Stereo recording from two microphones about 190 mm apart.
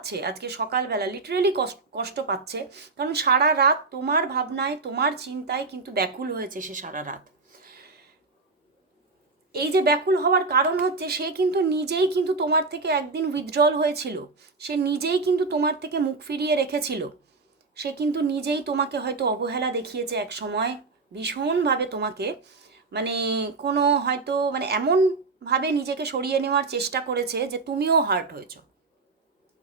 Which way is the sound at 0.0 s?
60° right (ahead or behind).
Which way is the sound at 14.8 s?
60° right (ahead or behind).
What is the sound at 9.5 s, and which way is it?
Speech, 55° right (ahead or behind).